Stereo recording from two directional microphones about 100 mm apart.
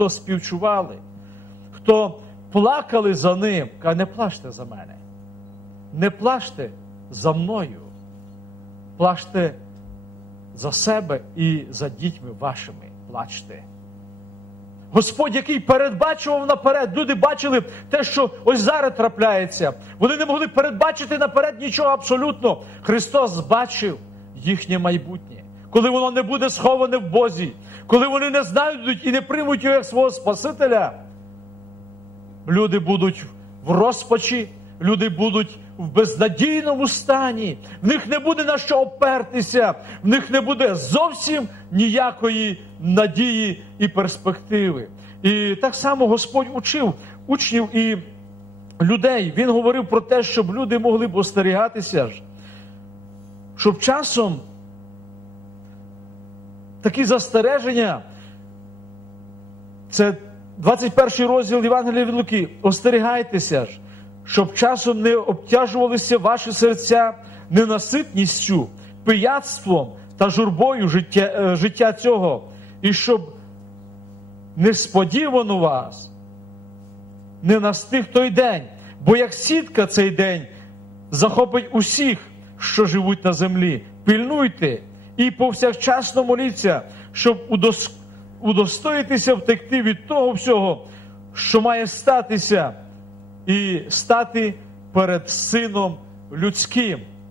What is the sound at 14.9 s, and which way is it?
A man's voice, 25° right (ahead or behind).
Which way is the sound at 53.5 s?
25° right (ahead or behind).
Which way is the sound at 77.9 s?
25° right (ahead or behind).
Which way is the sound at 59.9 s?
25° right (ahead or behind).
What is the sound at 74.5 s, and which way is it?
A man's voice, 20° right (ahead or behind).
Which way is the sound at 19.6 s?
25° right (ahead or behind).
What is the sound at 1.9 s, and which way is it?
A man's voice, 20° right (ahead or behind).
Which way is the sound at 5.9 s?
25° right (ahead or behind).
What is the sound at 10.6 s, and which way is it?
A man's voice, 20° right (ahead or behind).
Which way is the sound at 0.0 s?
20° right (ahead or behind).